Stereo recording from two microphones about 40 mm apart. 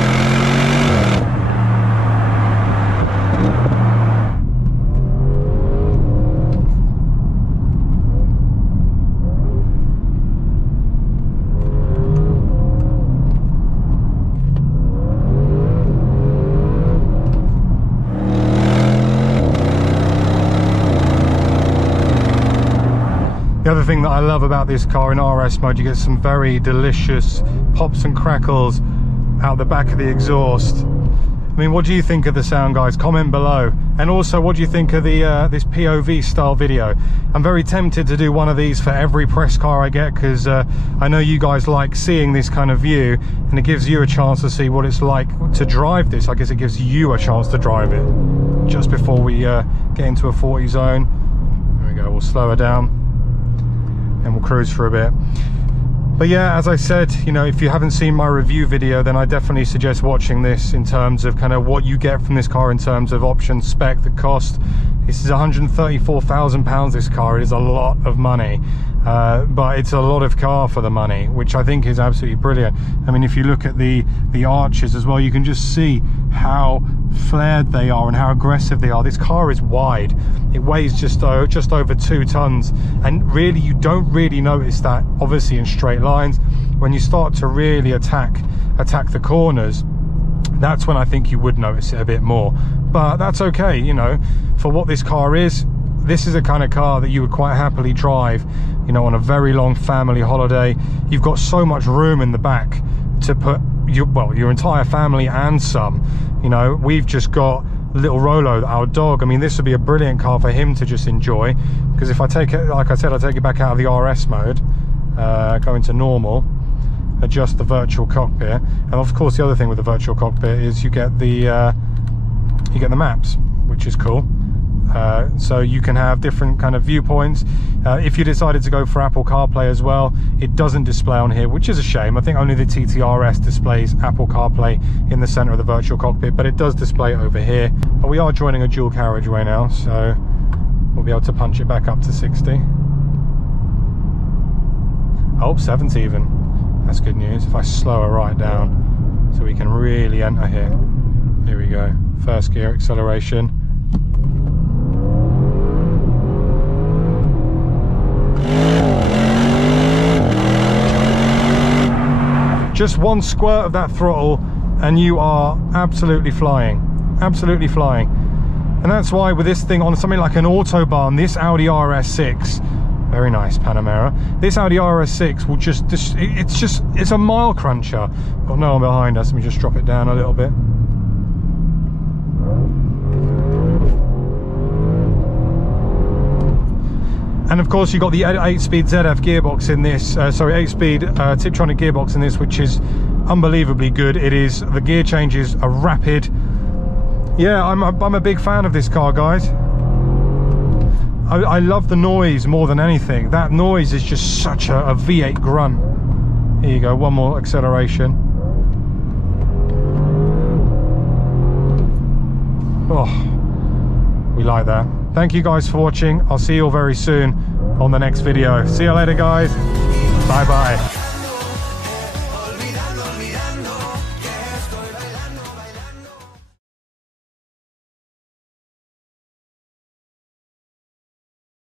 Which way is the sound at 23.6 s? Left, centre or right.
Centre.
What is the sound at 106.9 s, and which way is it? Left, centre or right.
Speech, centre.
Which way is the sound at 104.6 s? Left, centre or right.
Centre.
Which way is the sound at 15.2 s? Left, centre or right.
Right.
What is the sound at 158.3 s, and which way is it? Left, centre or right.
Vehicle, centre.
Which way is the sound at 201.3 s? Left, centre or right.
Centre.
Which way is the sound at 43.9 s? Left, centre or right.
Centre.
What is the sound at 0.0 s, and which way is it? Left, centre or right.
Vehicle, centre.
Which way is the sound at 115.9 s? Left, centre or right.
Centre.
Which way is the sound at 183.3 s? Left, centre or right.
Centre.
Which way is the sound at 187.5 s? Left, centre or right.
Centre.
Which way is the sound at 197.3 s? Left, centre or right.
Centre.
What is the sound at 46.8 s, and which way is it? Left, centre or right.
Speech, centre.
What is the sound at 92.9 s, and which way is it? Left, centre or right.
Speech, centre.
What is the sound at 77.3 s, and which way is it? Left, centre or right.
Speech, centre.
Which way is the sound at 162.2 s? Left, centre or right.
Centre.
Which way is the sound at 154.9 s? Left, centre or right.
Right.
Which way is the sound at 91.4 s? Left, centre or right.
Centre.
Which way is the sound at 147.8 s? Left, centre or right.
Centre.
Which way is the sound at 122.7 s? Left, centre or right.
Centre.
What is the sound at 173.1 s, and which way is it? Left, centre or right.
Speech, centre.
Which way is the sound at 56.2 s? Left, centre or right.
Centre.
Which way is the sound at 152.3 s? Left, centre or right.
Centre.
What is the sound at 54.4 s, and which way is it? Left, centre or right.
Speech, centre.